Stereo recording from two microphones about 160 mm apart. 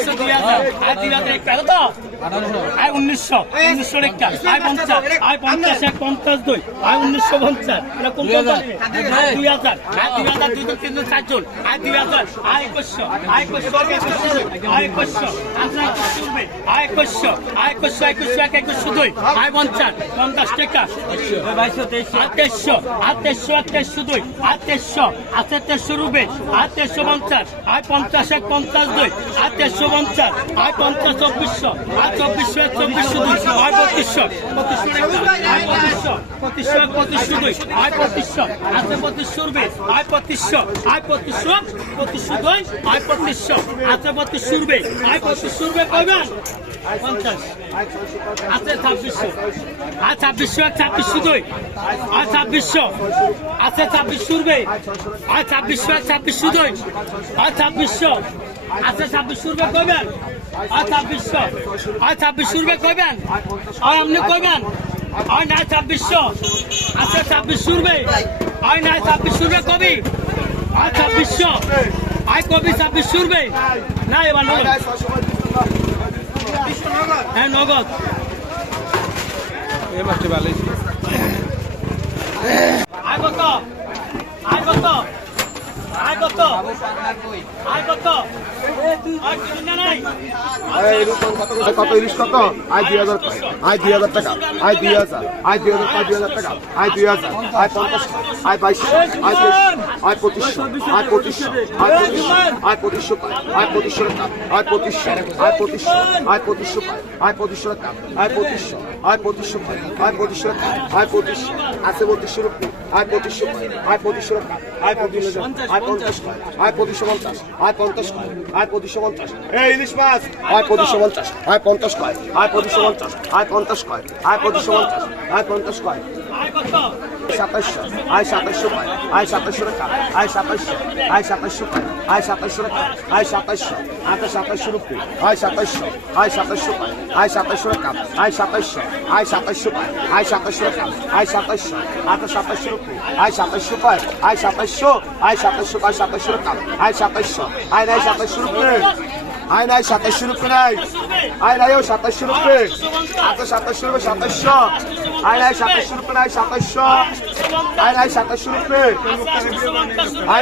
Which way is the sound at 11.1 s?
90° right.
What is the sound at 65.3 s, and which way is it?
A man's voice, 75° right (ahead or behind).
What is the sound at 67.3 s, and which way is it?
A man's voice, 90° right.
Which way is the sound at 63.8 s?
40° right (ahead or behind).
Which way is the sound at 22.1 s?
90° right.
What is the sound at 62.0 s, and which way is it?
A man's voice, 90° right.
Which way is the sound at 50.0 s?
90° right.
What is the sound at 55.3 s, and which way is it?
A man's voice, 90° right.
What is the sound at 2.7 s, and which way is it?
A man's voice, 65° right (ahead or behind).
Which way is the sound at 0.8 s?
85° right.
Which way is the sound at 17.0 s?
90° right.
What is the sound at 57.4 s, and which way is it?
A man's voice, 90° right.